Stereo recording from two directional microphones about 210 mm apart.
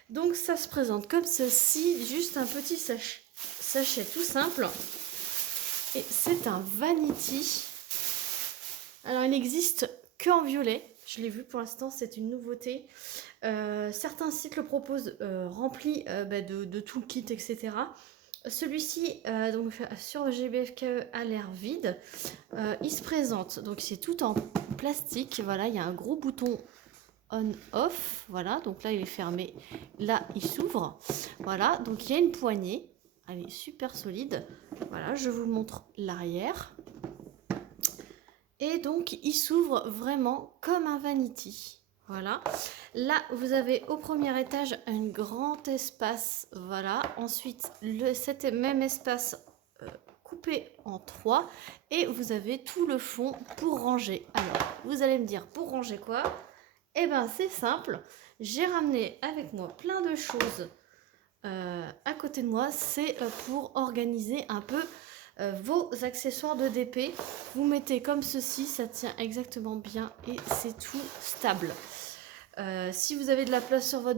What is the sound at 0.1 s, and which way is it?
Speech, 45° right (ahead or behind).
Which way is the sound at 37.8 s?
45° right (ahead or behind).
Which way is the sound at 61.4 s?
50° right (ahead or behind).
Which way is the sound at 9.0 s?
30° right (ahead or behind).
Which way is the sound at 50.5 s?
45° right (ahead or behind).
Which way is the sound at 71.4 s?
45° right (ahead or behind).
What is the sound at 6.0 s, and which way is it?
Speech, 50° right (ahead or behind).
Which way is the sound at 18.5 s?
45° right (ahead or behind).